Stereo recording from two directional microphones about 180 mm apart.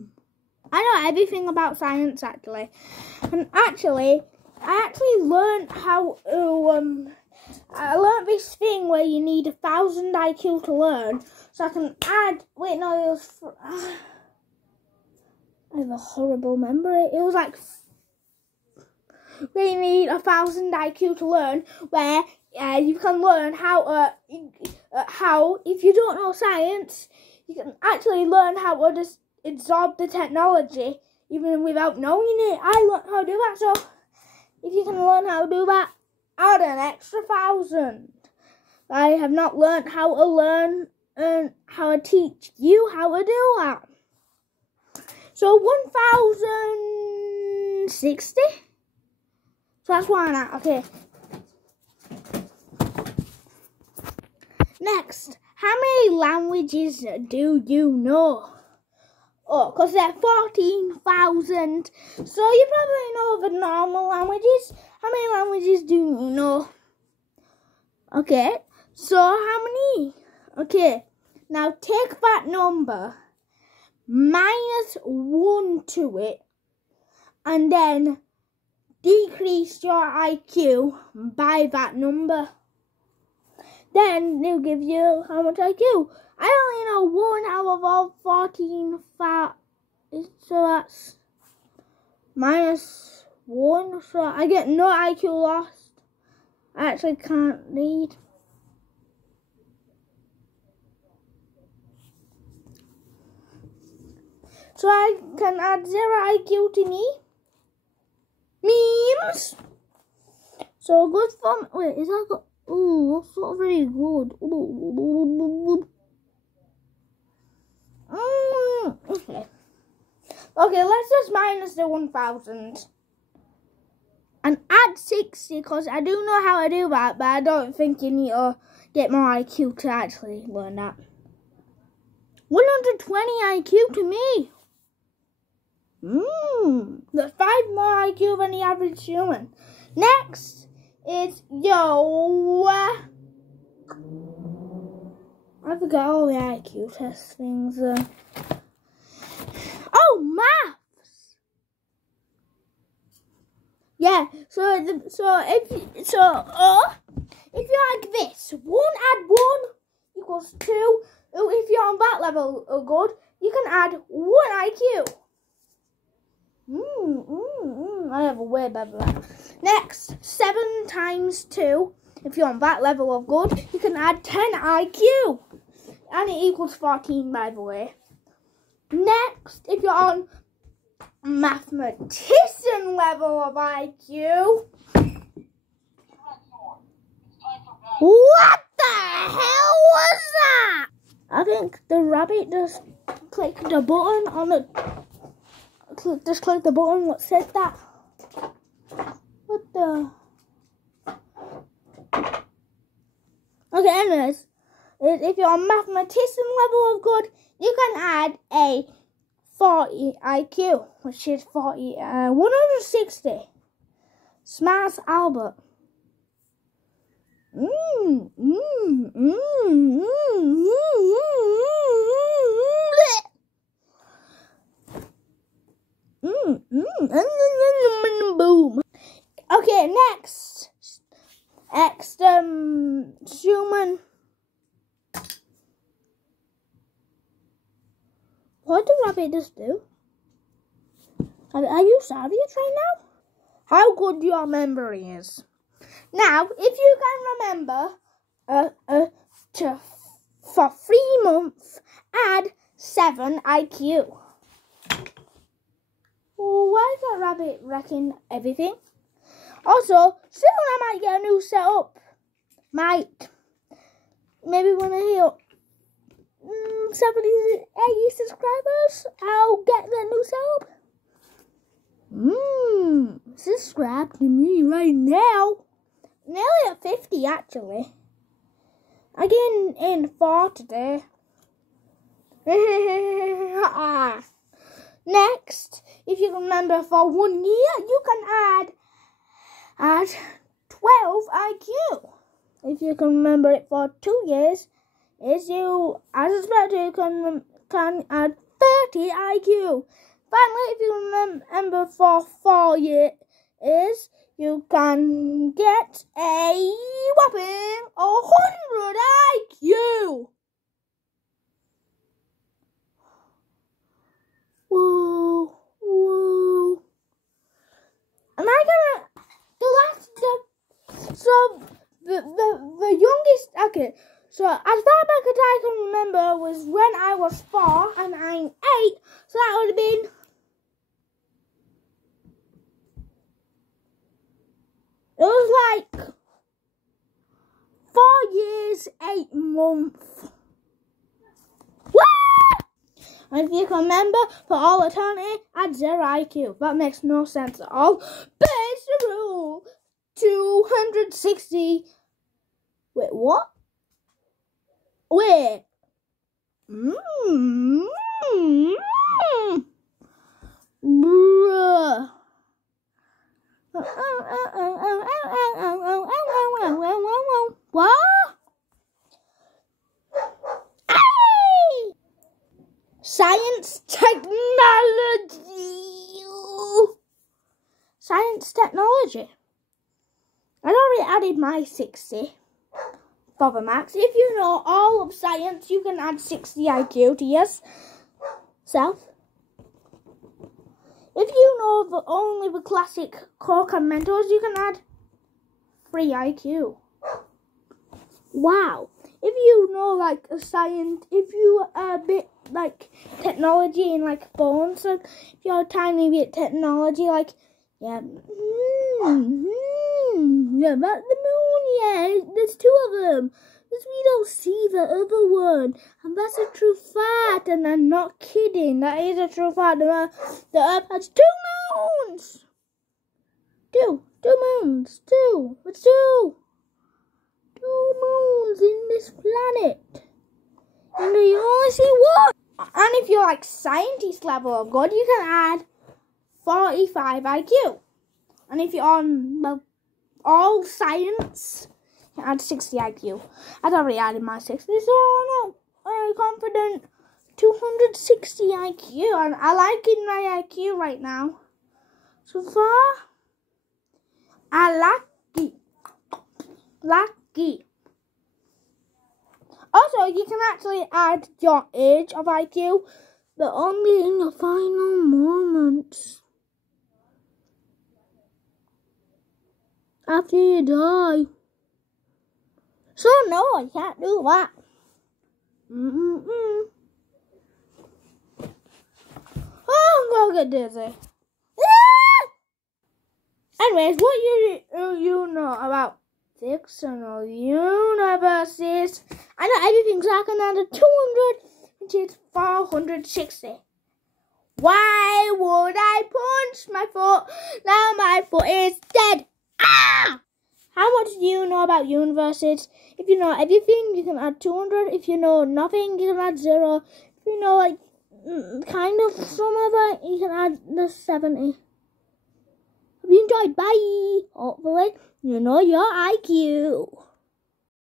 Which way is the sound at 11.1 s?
15° right (ahead or behind).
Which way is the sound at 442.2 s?
10° right (ahead or behind).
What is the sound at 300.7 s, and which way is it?
Child singing, centre (ahead or behind).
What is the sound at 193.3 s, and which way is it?
A child's voice, centre (ahead or behind).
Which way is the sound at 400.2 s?
5° right (ahead or behind).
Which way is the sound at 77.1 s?
20° right (ahead or behind).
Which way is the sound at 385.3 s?
5° right (ahead or behind).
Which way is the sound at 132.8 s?
10° right (ahead or behind).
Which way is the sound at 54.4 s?
20° right (ahead or behind).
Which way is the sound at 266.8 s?
10° right (ahead or behind).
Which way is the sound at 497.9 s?
5° right (ahead or behind).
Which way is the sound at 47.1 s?
Centre (ahead or behind).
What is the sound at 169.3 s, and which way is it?
A child's voice, centre (ahead or behind).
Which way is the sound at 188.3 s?
15° right (ahead or behind).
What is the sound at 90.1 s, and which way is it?
A child's voice, 10° right (ahead or behind).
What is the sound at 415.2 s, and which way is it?
Speech, 25° right (ahead or behind).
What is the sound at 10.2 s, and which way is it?
A child's voice, 30° right (ahead or behind).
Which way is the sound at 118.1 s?
10° right (ahead or behind).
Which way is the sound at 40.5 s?
5° right (ahead or behind).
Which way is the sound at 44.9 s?
10° right (ahead or behind).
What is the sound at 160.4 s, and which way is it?
A woman's voice, 10° right (ahead or behind).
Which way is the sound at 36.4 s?
15° right (ahead or behind).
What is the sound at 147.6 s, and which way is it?
A woman's voice, 20° right (ahead or behind).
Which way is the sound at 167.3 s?
10° right (ahead or behind).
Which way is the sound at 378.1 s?
10° right (ahead or behind).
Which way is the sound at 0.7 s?
5° right (ahead or behind).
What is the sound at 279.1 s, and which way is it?
A child's voice, 15° right (ahead or behind).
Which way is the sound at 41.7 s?
15° right (ahead or behind).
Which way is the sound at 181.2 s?
5° right (ahead or behind).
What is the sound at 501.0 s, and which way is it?
A woman's voice, 10° right (ahead or behind).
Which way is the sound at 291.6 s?
15° right (ahead or behind).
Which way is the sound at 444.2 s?
5° right (ahead or behind).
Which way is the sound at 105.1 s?
10° right (ahead or behind).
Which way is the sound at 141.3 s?
25° right (ahead or behind).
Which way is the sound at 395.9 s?
5° right (ahead or behind).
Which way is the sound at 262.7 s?
5° right (ahead or behind).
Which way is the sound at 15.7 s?
20° right (ahead or behind).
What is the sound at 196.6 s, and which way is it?
A child's voice, 10° right (ahead or behind).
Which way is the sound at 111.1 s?
5° right (ahead or behind).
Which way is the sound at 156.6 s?
15° left (ahead or behind).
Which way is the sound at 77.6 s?
15° right (ahead or behind).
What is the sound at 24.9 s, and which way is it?
A woman's voice, 10° right (ahead or behind).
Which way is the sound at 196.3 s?
25° right (ahead or behind).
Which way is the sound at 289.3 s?
15° right (ahead or behind).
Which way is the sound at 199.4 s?
5° left (ahead or behind).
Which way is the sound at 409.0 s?
10° left (ahead or behind).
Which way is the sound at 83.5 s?
10° right (ahead or behind).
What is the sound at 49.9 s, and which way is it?
A child's voice, 10° right (ahead or behind).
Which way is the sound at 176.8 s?
5° right (ahead or behind).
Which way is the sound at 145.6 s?
10° right (ahead or behind).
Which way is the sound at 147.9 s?
50° left (ahead or behind).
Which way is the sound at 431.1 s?
10° right (ahead or behind).